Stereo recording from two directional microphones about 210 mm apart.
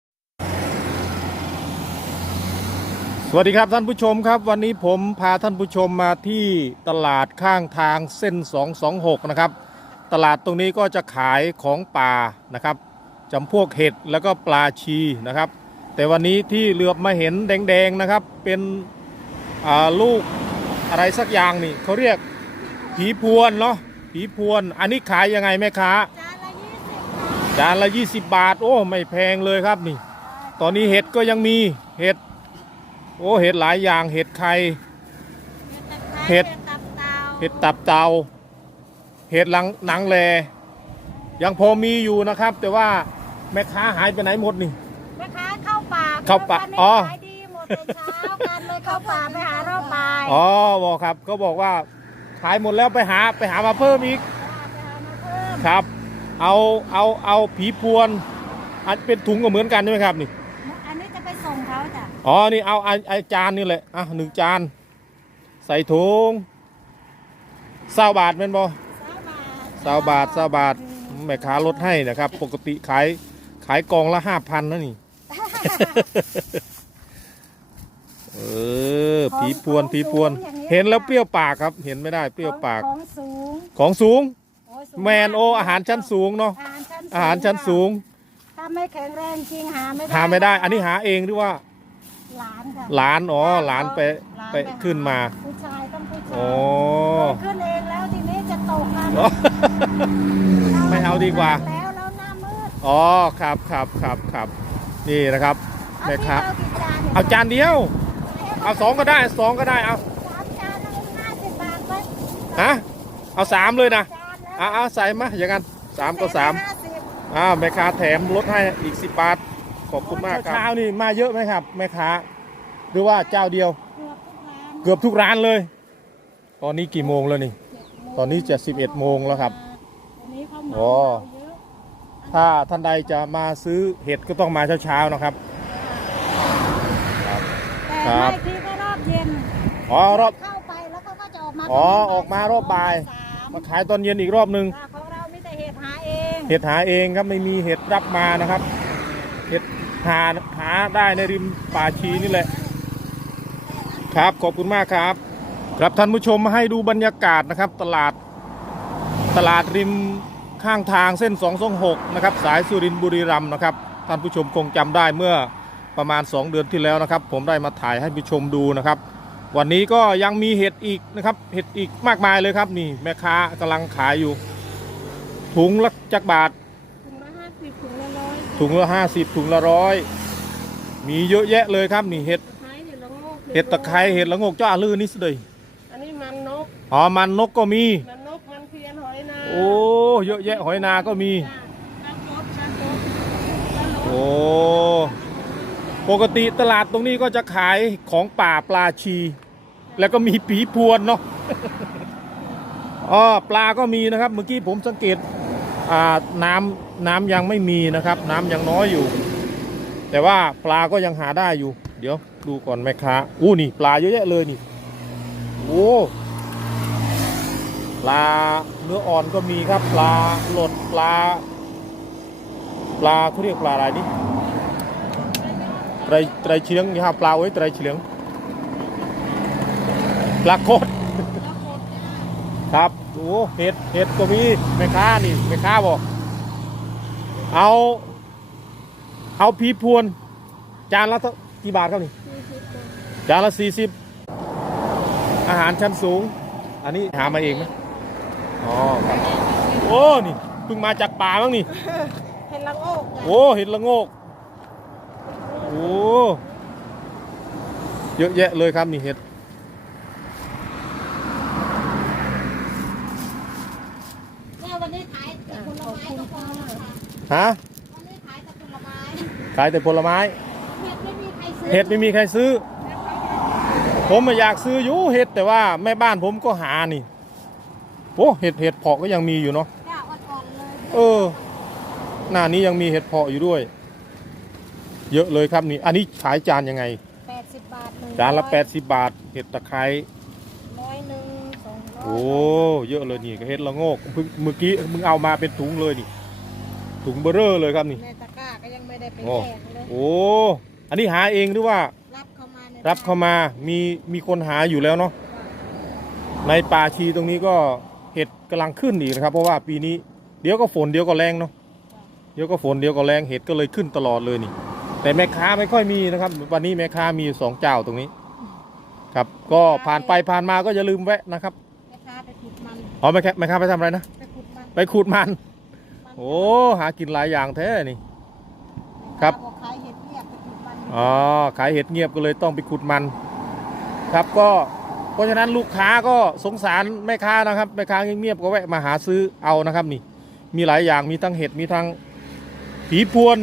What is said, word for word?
สวัสดีครับท่านผู้ชมครับวันนี้ผมพาท่านผู้ชมมาที่ตลาดข้างทางเส้นสองสองหกนะครับตลาดตรงนี้ก็จะขายของป่านะครับจำพวกเห็ดแล้วก็ปลาชีนะครับแต่วันนี้ที่เหลือบมาเห็นแดงๆนะครับเป็นลูกอะไรสักอย่างนี่เขาเรียกผีพวนเนาะผีพวนอันนี้ขายยังไงแม่ค้าจานละยี่สิบบาทโอ้ไม่แพงเลยครับนี่ตอนนี้เห็ดก็ยังมีเห็ดโอ้เห็ดหลายอย่างเห็ดไข่เห็ดเห็ดตับเต่าเห็ดหลังหนังแลยังพอมีอยู่นะครับแต่ว่าแม่ค้าหายไปไหนหมดนี่แม่ค้าเข้าป่าเข้าป่าอ๋อขายดีหมดเลยเช้ากันเลยเข้าป่าไปหารอบป่าอ๋อบอกครับก็บอกว่าขายหมดแล้วไปหาไปหามาเพิ่มอีกครับเอาเอาเอาผีพวนอันเป็นถุงก็เหมือนกันใช่ไหมครับนี่อันนี้จะไปส่งเขาจ้ะอ๋อนี่เอาไอจานนี่แหละอ่ะหนึ่งจานใส่ถุงเศร้าบาทเป็นบ่เศร้าบาทเศร้าบาทแม่ค้าลดให้นะครับปกติขายขายกองละห้าพันนะนี่เออผีพวนผีพวนเห็นแล้วเปรี้ยวปากครับเห็นไม่ได้เปรี้ยวปากของสูงของสูงแมนโออาหารชั้นสูงเนาะอาหารชั้นสูงถ้าไม่แข็งแรงจริงหาไม่ได้หาไม่ได้อันนี้หาเองหรือว่าหลานค่ะหลานอ๋อหลานไปไปขึ้นมาผู้ชายต้องผู้ชายอ๋อขึ้นเองแล้วทีนี้จะตกกันไม่เอาดีกว่าแล้วแล้วหน้ามืดอ๋อครับครับครับครับนี่นะครับแม่ค้าเอาจานเดียวเอาสองก็ได้สองก็ได้เอาสามจานละห้าสิบบาทไหมฮะเอาสามเลยนะเอาเอาใส่มาอย่างนั้นสามก็สามอ่าแม่ค้าแถมลดให้อีกสิบบาทขอบคุณมากครับเช้านี่มาเยอะไหมครับแม่ค้าหรือว่าเจ้าเดียวเกือบทุกร้านเลยตอนนี้กี่โมงแล้วนี่ตอนนี้จะสิบเอ็ดโมงแล้วครับอ๋อถ้าท่านใดจะมาซื้อเห็ดก็ต้องมาเช้าๆนะครับครับที่ก็รอบเย็นอ๋อรอบเข้าไปแล้วก็จะออกมาอ๋อออกมารอบบ่ายมาขายตอนเย็นอีกรอบนึงของเราไม่แต่เห็ดหาเองเห็ดหาเองครับไม่มีเห็ดรับมานะครับเห็ดหาหาได้ในริมป่าชีนี่แหละครับขอบคุณมากครับครับท่านผู้ชมมาให้ดูบรรยากาศนะครับตลาดตลาดริมข้างทางเส้นสองสองหกนะครับสายสุรินทร์บุรีรัมย์นะครับท่านผู้ชมคงจำได้เมื่อประมาณสองเดือนที่แล้วนะครับผมได้มาถ่ายให้ผู้ชมดูนะครับวันนี้ก็ยังมีเห็ดอีกนะครับเห็ดอีกมากมายเลยครับนี่แม่ค้ากำลังขายอยู่ถุงละจักบาท ถุงละห้าสิบถุงละร้อยถุงละห้าสิบถุงละร้อยมีเยอะแยะเลยครับนี่เห็ดเห็ดตะไคร้เห็ดละงกเจ้าลือนี่สิเลยอันนี้มันนกอ๋อมันนกก็มีมันนกมันเพียนหอยนาโอ้เยอะแยะหอยนาก็มีโอ้ปกติตลาดตรงนี้ก็จะขายของป่าปลาชีแล้วก็มีปีพวนเนาะอ๋อปลาก็มีนะครับเมื่อกี้ผมสังเกตอ่าน้ำน้ำยังไม่มีนะครับน้ำยังน้อยอยู่แต่ว่าปลาก็ยังหาได้อยู่เดี๋ยวดูก่อนแม่ค้าอู้นี่ปลาเยอะแยะเลยนี่โอ้ปลาเนื้ออ่อนก็มีครับปลาหลดปลาปลาเขาเรียกปลาอะไรนี่ไตรไตรเฉียงนี่ครับปลาไว้ไตรเฉียงปลาโคตรครับโอ้เห็ดเห็ดก็มีแม่ค้านี่แม่ค้าบอกเอาเอาพีพวนจานละกี่บาทครับนี่จานละสี่สิบอาหารชั้นสูงอันนี้หามาเองไหมอ๋อครับโอ้นี่เพิ่งมาจากป่ามั้งนี่เห็ดละโงกโอ้เห็ดละโงกโอ้เยอะแยะเลยครับนี่เห็ดวันนี้ขายแต่ผลไม้ก็พอฮะวันนี้ขายแต่ผลไม้ขายแต่ผลไม้เห็ดไม่มีใครซื้อผมอยากซื้ออยู่เห็ดแต่ว่าแม่บ้านผมก็หานี่โอ้เห็ดเห็ดเพาะก็ยังมีอยู่เนาะเออหน้านี้ยังมีเห็ดเพาะอยู่ด้วยเยอะเลยครับนี่อันนี้ขายจานยังไงแปดสิบบาทจานละแปดสิบบาทเห็ดตะไคร้ร้อยหนึ่งสองร้อยโอ้เยอะเลยนี่ก็เห็ดละโงกเมื่อกี้มึงเอามาเป็นถุงเลยนี่ถุงเบอร์เรอร์เลยครับนี่ในตะกร้าก็ยังไม่ได้ไปแยกเลยโอ้อันนี้หาเองหรือว่ารับเข้ามารับเข้ามามีมีคนหาอยู่แล้วเนาะในป่าชีตรงนี้ก็เห็ดกำลังขึ้นอีกนะครับเพราะว่าปีนี้เดี๋ยวก็ฝนเดี๋ยวก็แรงเนาะเดี๋ยวก็ฝนเดี๋ยวก็แรงเห็ดก็เลยขึ้นตลอดเลยนี่แต่แม่ค้าไม่ค่อยมีนะครับวันนี้แม่ค้ามีสองเจ้าตรงนี้ครับก็ผ่านไปผ่านมาก็อย่าลืมแวะนะครับแม่ค้าไปขุดมันอ๋อแม่ค้าแม่ค้าไปทำอะไรนะไปขุดมันไปขุดมันโอ้หากินหลายอย่างแท้นี่ครับขายเห็ดเงียบไปขุดมันอ๋อขายเห็ดเงียบก็เลยต้องไปขุดมันครับก็เพราะฉะนั้นลูกค้าก็สงสารแม่ค้านะครับแม่ค้าเงียบๆก็แวะมาหาซื้อเอานะครับนี่มีหลายอย่างมีทั้งเห็ดมีทั้งผีพวน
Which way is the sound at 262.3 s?
50° right (ahead or behind).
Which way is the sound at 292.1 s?
5° right (ahead or behind).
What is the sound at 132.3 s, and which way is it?
Speech, 20° right (ahead or behind).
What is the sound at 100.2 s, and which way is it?
Speech, 50° right (ahead or behind).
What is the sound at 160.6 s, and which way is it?
Speech, centre (ahead or behind).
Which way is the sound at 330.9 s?
5° right (ahead or behind).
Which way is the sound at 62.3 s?
Centre (ahead or behind).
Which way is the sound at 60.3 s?
45° right (ahead or behind).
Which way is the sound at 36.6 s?
45° left (ahead or behind).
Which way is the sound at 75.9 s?
5° right (ahead or behind).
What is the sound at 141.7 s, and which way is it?
Speech, 15° right (ahead or behind).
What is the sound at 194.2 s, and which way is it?
Speech, centre (ahead or behind).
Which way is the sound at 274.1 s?
Centre (ahead or behind).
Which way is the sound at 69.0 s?
25° right (ahead or behind).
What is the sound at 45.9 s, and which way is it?
Speech, 5° left (ahead or behind).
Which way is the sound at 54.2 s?
55° right (ahead or behind).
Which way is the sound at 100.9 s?
Centre (ahead or behind).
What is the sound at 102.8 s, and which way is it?
Speech, centre (ahead or behind).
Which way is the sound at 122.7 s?
40° right (ahead or behind).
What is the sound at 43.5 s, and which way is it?
Speech, 15° left (ahead or behind).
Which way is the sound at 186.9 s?
Centre (ahead or behind).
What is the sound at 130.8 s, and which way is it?
Speech, 20° right (ahead or behind).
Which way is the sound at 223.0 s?
10° left (ahead or behind).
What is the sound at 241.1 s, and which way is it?
A woman's voice, 10° left (ahead or behind).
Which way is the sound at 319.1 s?
5° right (ahead or behind).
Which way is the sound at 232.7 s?
15° left (ahead or behind).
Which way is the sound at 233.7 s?
30° left (ahead or behind).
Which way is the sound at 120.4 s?
10° right (ahead or behind).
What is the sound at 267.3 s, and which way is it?
Speech, 15° right (ahead or behind).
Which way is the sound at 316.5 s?
10° right (ahead or behind).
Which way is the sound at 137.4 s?
50° right (ahead or behind).